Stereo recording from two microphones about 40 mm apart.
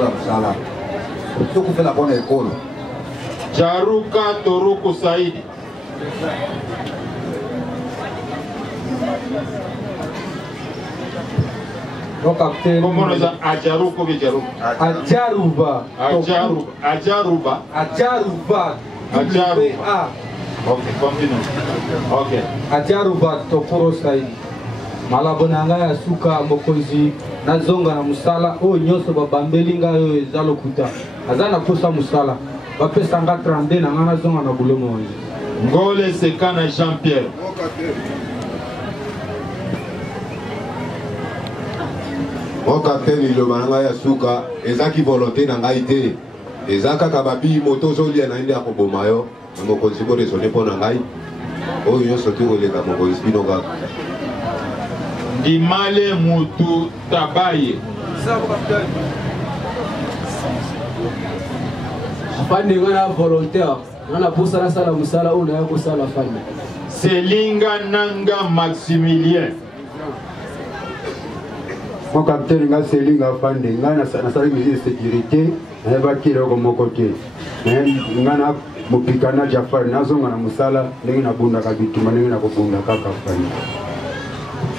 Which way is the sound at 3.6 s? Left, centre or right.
Centre.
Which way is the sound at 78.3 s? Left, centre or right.
Centre.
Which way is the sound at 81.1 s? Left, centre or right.
Centre.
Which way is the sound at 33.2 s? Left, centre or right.
Centre.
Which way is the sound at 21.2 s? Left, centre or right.
Centre.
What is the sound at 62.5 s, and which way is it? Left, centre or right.
A man's voice, left.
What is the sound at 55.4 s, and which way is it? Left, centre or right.
A man's voice, centre.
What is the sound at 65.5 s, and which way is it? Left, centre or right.
A man's voice, centre.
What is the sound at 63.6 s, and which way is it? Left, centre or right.
A man's voice, centre.